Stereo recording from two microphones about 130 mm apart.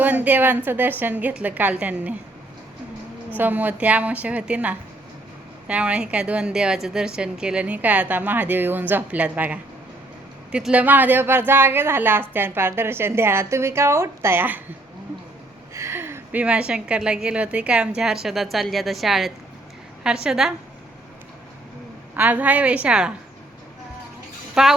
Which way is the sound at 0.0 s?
15° right (ahead or behind).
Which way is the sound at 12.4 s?
15° right (ahead or behind).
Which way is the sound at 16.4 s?
10° right (ahead or behind).